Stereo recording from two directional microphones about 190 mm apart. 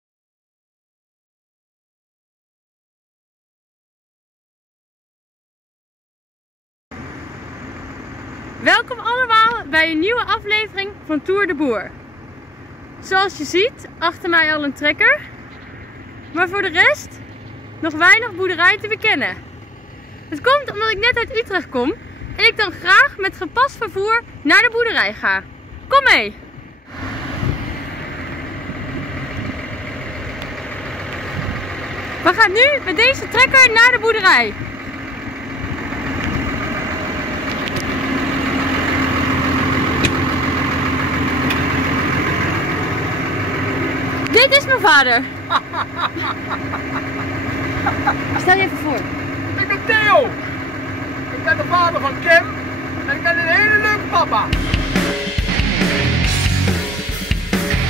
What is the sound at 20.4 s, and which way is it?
Speech, 5° left (ahead or behind).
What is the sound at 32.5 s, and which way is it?
Speech, 20° left (ahead or behind).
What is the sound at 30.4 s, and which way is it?
Vehicle, 5° left (ahead or behind).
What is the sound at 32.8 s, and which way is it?
Speech, 5° left (ahead or behind).